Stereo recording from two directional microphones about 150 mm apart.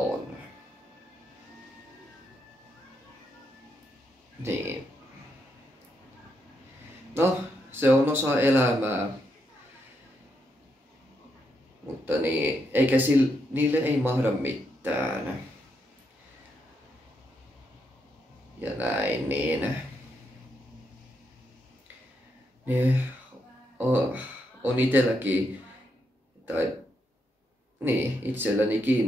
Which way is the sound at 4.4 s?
15° right (ahead or behind).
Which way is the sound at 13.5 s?
15° right (ahead or behind).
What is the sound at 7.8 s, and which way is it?
Speech, 15° right (ahead or behind).